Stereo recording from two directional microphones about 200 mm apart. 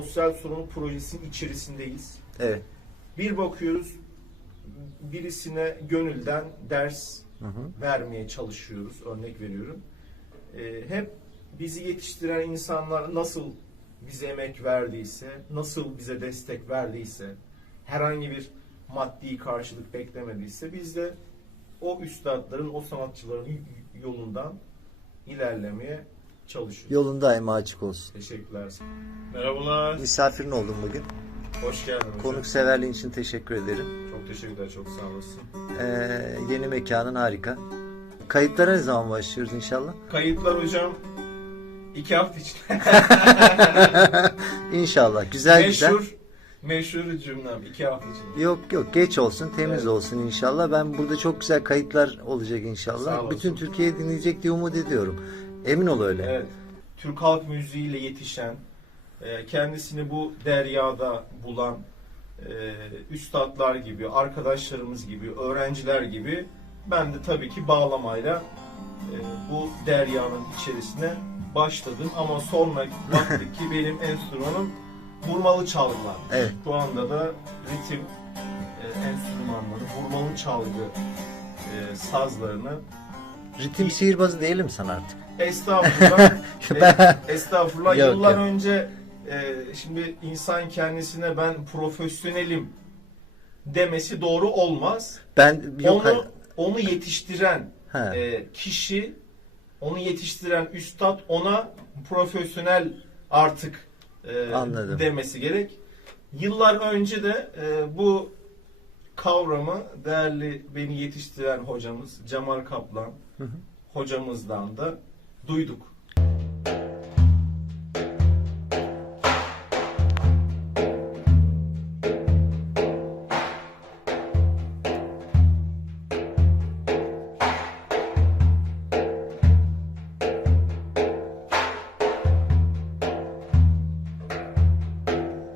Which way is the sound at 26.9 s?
20° right (ahead or behind).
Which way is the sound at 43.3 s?
15° right (ahead or behind).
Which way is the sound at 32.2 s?
15° right (ahead or behind).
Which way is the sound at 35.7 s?
15° right (ahead or behind).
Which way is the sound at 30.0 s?
15° right (ahead or behind).